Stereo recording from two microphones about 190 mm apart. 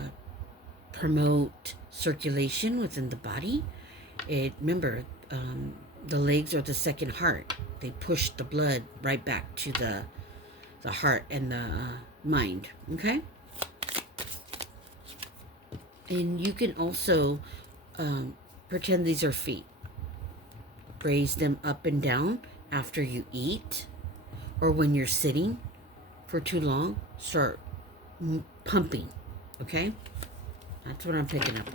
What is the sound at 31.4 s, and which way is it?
Speech, 45° right (ahead or behind).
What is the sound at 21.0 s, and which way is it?
Speech, 60° right (ahead or behind).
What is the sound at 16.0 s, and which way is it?
Speech, 60° right (ahead or behind).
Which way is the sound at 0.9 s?
60° right (ahead or behind).